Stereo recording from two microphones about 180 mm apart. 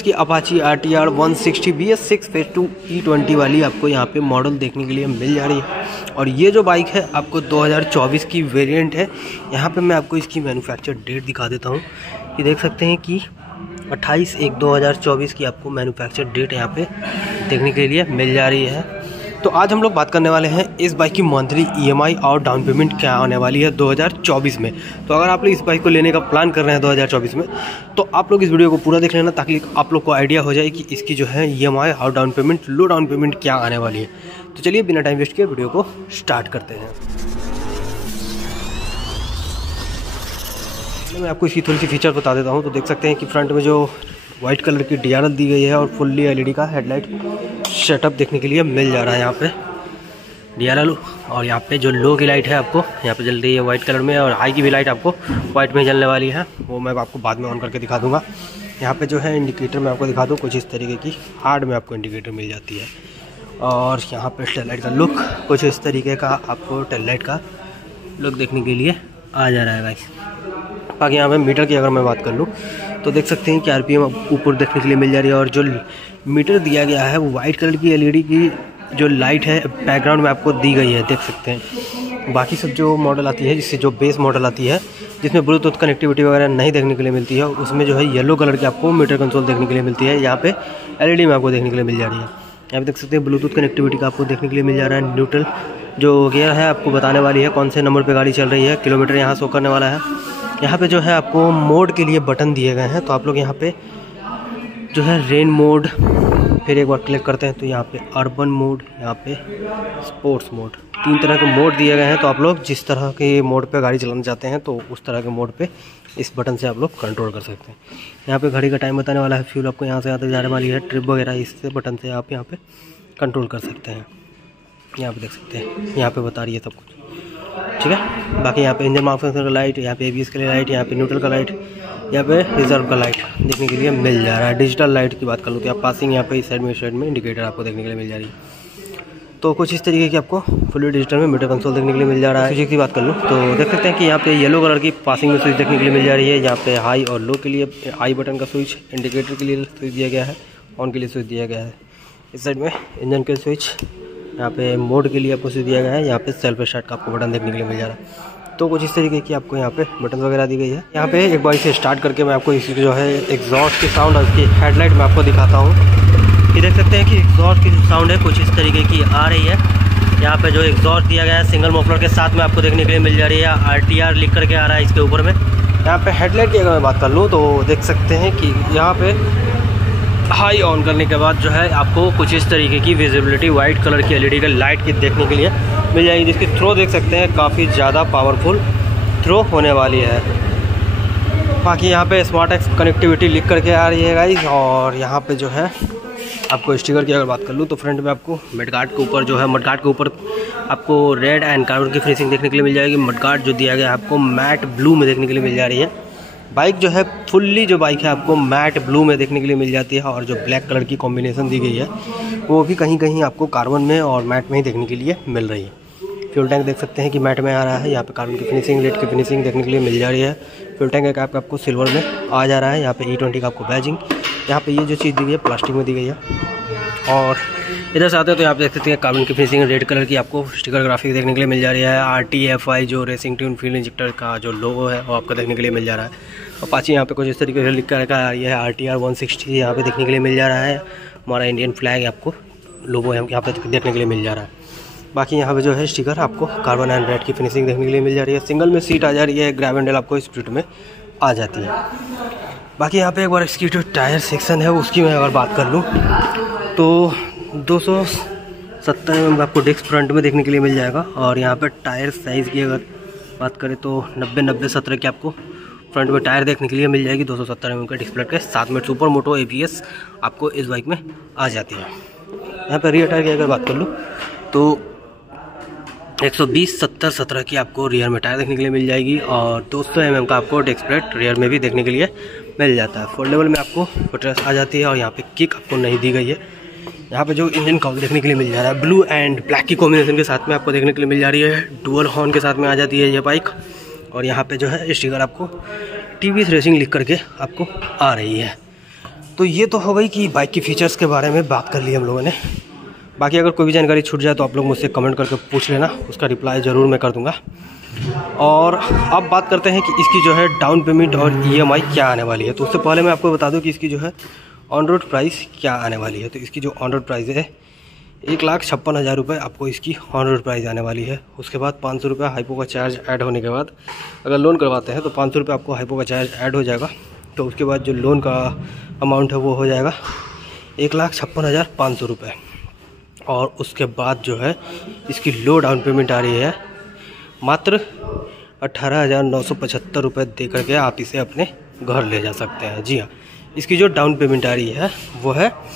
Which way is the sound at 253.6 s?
Centre (ahead or behind).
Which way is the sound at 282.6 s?
15° right (ahead or behind).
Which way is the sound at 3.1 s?
5° left (ahead or behind).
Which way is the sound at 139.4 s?
Centre (ahead or behind).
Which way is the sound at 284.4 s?
15° left (ahead or behind).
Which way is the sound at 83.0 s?
5° right (ahead or behind).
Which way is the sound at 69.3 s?
50° left (ahead or behind).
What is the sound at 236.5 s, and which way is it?
A man's voice, centre (ahead or behind).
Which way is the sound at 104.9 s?
10° left (ahead or behind).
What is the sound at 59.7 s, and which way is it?
A man's voice, 10° left (ahead or behind).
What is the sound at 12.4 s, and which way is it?
A man's voice, 15° left (ahead or behind).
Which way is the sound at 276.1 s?
5° right (ahead or behind).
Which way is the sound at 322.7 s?
Centre (ahead or behind).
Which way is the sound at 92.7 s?
10° left (ahead or behind).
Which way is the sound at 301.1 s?
10° left (ahead or behind).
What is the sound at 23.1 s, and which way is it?
A man's voice, 5° left (ahead or behind).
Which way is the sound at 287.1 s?
10° right (ahead or behind).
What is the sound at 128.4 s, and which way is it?
Speech, 5° left (ahead or behind).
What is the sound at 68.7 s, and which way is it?
A man's voice, 45° left (ahead or behind).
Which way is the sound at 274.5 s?
15° right (ahead or behind).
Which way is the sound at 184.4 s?
Centre (ahead or behind).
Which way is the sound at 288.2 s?
20° right (ahead or behind).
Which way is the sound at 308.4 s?
5° left (ahead or behind).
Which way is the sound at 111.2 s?
10° left (ahead or behind).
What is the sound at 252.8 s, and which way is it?
A man's voice, centre (ahead or behind).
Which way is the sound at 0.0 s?
Centre (ahead or behind).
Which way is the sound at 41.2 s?
5° left (ahead or behind).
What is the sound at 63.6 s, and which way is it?
A man's voice, 5° left (ahead or behind).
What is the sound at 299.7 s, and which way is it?
A man's voice, 5° right (ahead or behind).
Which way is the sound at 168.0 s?
Centre (ahead or behind).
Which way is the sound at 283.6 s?
Centre (ahead or behind).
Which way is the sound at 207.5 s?
5° left (ahead or behind).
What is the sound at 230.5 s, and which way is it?
Speech, centre (ahead or behind).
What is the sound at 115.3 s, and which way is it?
Speech, 5° left (ahead or behind).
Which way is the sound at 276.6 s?
Centre (ahead or behind).